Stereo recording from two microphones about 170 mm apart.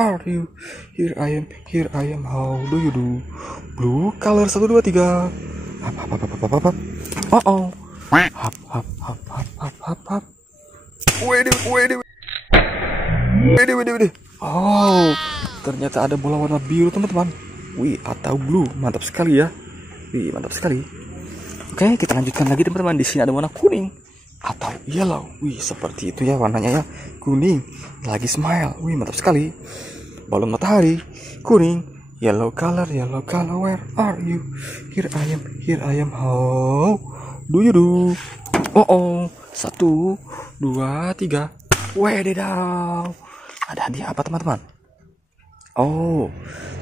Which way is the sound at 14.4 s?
10° left (ahead or behind).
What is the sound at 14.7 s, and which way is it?
Speech, centre (ahead or behind).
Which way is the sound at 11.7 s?
Centre (ahead or behind).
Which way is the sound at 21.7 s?
15° left (ahead or behind).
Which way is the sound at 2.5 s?
10° left (ahead or behind).